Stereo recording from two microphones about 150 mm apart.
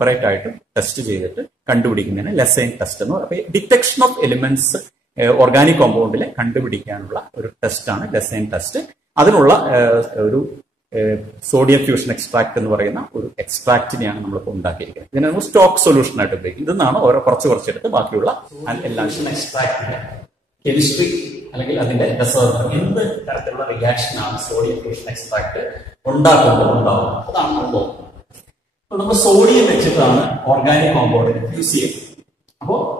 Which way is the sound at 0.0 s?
20° right (ahead or behind).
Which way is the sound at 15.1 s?
20° right (ahead or behind).